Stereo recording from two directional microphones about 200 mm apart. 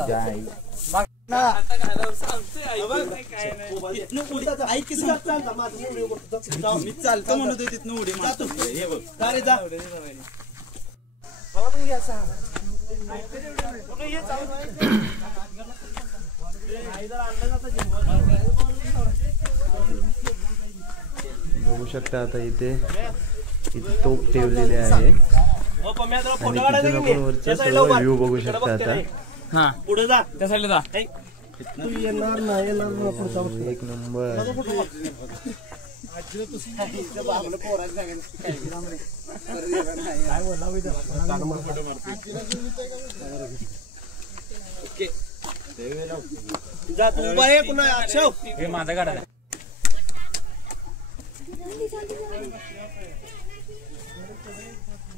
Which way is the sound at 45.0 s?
50° right (ahead or behind).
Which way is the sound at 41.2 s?
25° right (ahead or behind).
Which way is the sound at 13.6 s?
5° left (ahead or behind).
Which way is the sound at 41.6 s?
50° right (ahead or behind).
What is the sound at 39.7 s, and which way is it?
Speech, 45° right (ahead or behind).